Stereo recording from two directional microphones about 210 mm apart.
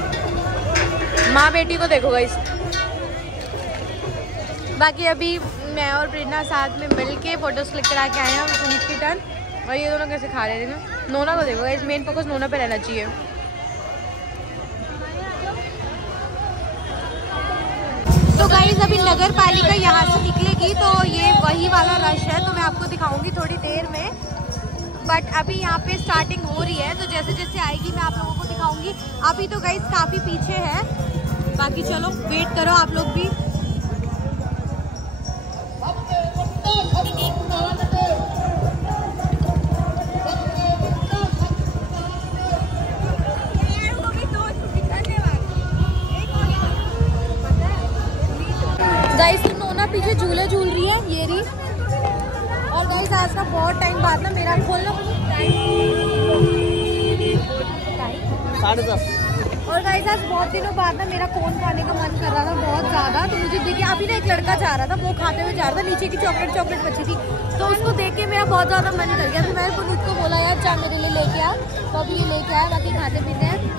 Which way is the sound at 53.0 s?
15° right (ahead or behind).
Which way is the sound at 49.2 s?
20° right (ahead or behind).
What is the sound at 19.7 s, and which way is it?
Music, 5° right (ahead or behind).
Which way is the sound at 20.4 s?
Centre (ahead or behind).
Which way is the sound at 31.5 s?
25° left (ahead or behind).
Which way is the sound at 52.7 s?
30° right (ahead or behind).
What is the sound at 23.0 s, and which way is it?
Speech, 10° left (ahead or behind).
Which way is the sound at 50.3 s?
20° right (ahead or behind).